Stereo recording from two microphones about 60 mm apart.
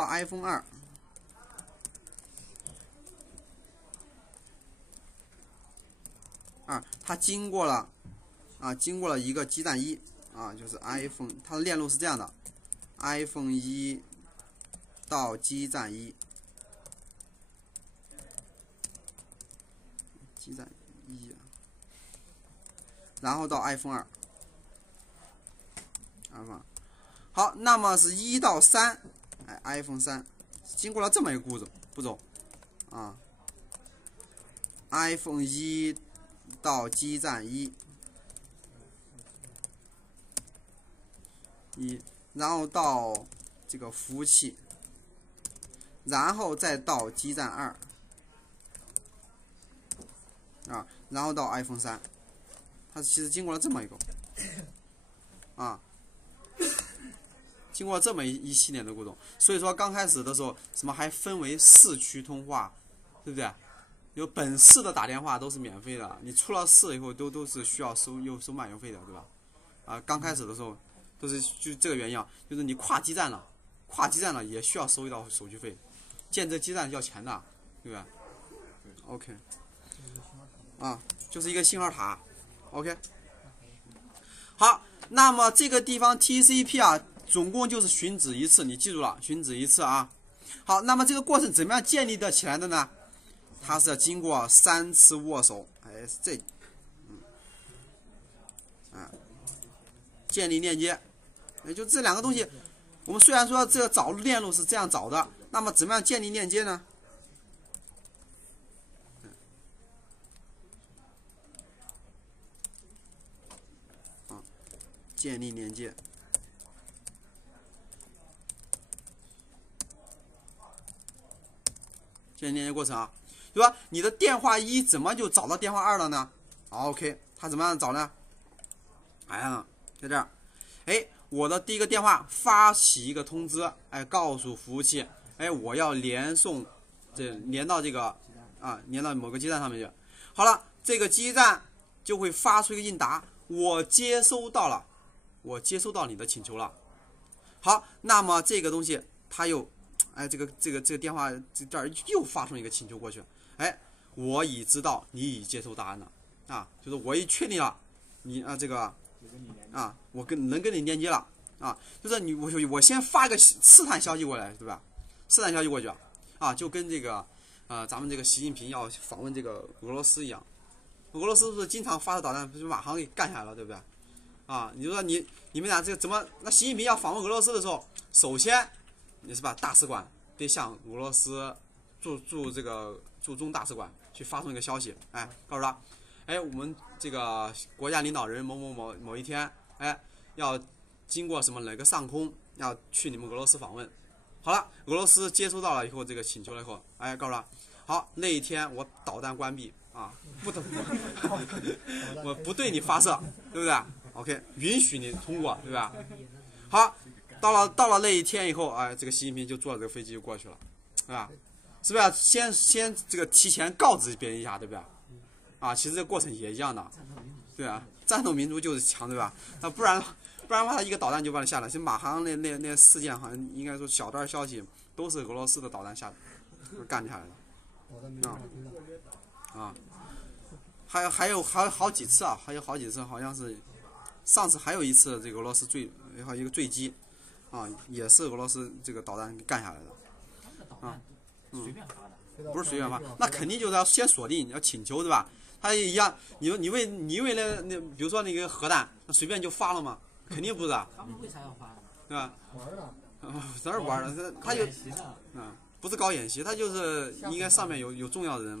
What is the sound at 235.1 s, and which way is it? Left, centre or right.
Speech, centre.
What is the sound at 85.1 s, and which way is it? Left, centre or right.
A man's voice, centre.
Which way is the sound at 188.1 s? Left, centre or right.
Centre.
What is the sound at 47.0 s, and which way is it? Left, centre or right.
A man's voice, centre.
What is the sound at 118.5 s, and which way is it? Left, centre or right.
Typing, centre.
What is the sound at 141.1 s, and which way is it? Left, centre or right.
A man's voice, centre.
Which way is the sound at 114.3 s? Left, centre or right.
Centre.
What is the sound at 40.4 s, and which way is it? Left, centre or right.
Computer keyboard, centre.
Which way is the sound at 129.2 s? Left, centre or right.
Centre.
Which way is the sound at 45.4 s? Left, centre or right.
Centre.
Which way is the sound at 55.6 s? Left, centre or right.
Centre.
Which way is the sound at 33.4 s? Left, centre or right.
Centre.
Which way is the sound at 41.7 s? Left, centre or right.
Centre.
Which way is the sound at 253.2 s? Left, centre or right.
Centre.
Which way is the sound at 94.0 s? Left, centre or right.
Centre.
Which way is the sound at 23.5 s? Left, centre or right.
Centre.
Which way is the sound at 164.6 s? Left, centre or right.
Centre.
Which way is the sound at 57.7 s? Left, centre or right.
Centre.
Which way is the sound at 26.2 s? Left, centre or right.
Centre.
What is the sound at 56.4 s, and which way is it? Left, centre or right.
Wheeze, left.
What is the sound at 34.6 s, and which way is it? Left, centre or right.
Speech, centre.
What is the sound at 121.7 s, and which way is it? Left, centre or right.
Computer keyboard, centre.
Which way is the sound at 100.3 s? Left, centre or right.
Centre.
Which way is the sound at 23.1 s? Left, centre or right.
Centre.